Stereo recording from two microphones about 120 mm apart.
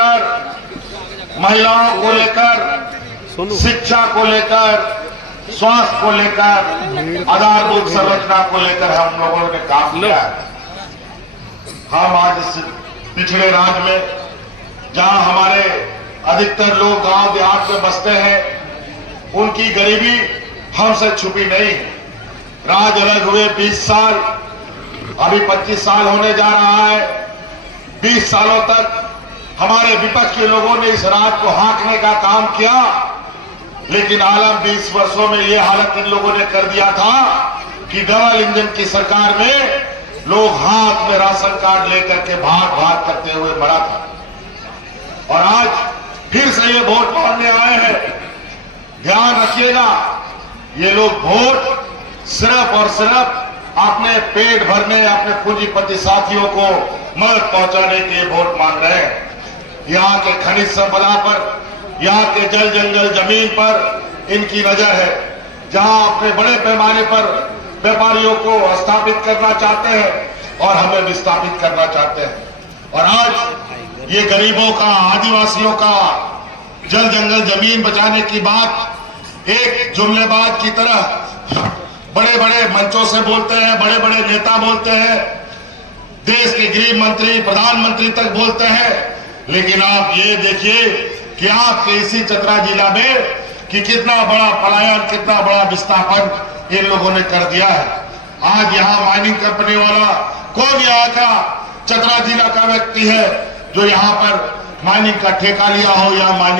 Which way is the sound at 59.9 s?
70° right (ahead or behind).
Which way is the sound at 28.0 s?
70° right (ahead or behind).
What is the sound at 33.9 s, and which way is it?
A man's voice, 70° right (ahead or behind).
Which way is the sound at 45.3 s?
70° right (ahead or behind).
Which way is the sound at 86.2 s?
75° right (ahead or behind).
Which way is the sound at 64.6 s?
75° right (ahead or behind).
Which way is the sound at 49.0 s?
70° right (ahead or behind).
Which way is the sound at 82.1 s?
75° right (ahead or behind).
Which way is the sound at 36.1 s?
65° right (ahead or behind).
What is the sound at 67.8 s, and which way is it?
A man's voice, 70° right (ahead or behind).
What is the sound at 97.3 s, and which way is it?
A man's voice, 70° right (ahead or behind).